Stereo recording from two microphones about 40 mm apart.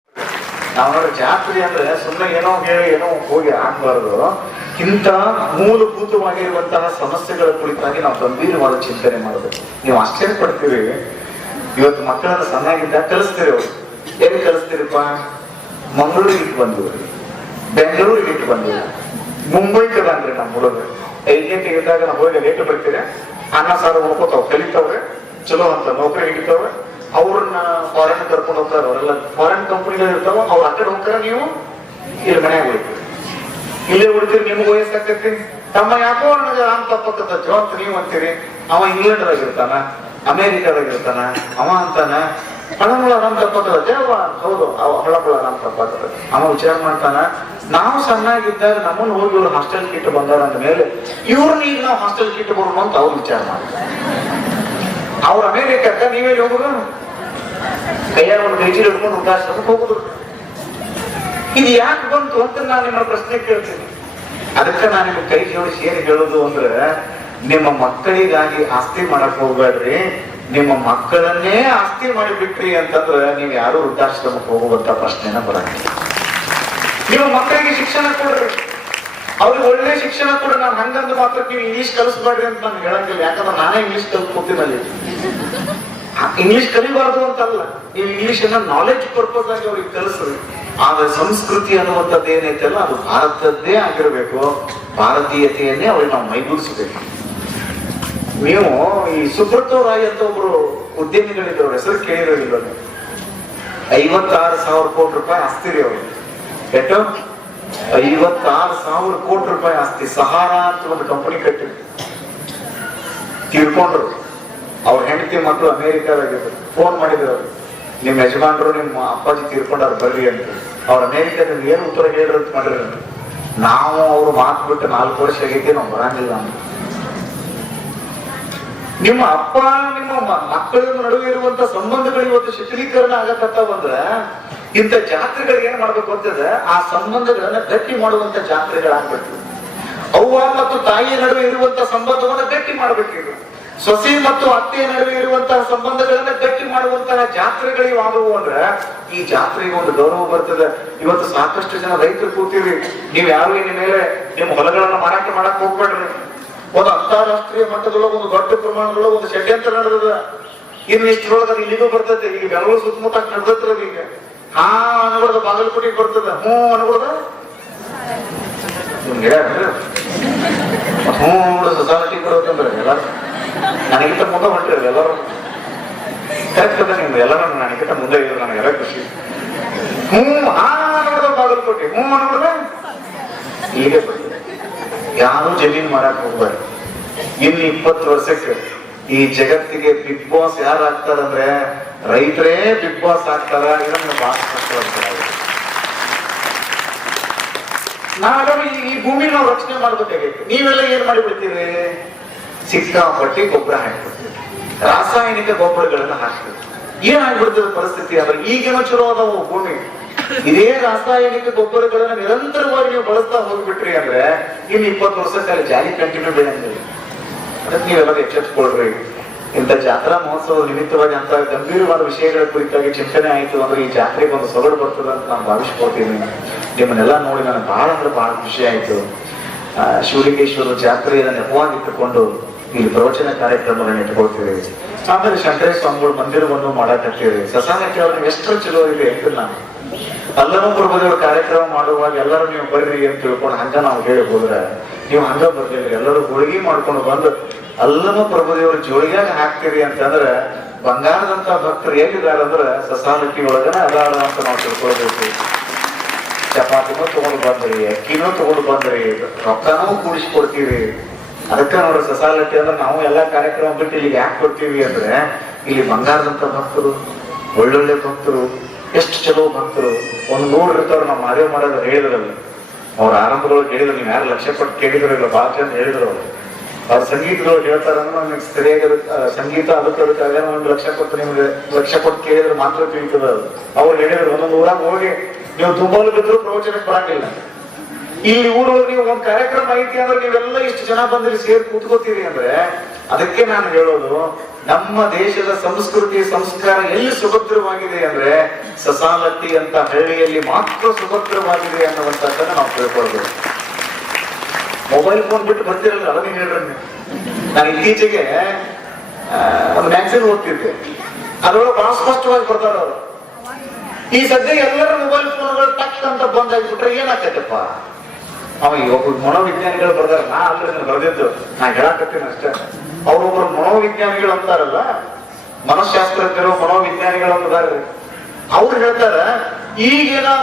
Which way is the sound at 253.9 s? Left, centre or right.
Centre.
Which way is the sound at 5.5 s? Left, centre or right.
Left.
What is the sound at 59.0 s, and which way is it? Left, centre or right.
A man's voice, centre.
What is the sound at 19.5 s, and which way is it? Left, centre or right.
Speech, left.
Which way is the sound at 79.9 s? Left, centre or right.
Centre.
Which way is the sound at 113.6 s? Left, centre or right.
Centre.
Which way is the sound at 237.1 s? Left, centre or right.
Left.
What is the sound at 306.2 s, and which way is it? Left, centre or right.
Speech, centre.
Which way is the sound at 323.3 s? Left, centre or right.
Centre.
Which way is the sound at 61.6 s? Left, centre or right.
Centre.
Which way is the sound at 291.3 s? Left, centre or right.
Centre.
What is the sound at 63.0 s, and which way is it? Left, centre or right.
Speech, centre.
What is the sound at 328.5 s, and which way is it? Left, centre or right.
A man's voice, centre.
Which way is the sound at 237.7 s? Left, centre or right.
Centre.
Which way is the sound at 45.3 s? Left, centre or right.
Centre.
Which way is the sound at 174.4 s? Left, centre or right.
Left.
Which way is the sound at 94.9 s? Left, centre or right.
Left.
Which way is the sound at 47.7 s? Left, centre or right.
Centre.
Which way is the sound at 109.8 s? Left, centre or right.
Left.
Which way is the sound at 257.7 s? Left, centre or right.
Centre.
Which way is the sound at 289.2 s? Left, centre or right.
Centre.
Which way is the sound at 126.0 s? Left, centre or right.
Left.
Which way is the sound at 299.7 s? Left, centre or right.
Left.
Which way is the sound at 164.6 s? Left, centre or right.
Centre.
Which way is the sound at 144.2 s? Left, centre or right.
Centre.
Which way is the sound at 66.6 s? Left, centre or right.
Centre.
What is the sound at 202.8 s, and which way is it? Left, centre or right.
A man's voice, centre.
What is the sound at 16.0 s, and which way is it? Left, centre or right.
A man's voice, centre.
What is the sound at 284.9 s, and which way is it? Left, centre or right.
Speech, left.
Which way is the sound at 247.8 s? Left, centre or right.
Centre.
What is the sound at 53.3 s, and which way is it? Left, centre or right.
Speech, centre.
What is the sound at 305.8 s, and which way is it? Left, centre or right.
Speech, left.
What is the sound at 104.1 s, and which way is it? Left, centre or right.
A man's voice, centre.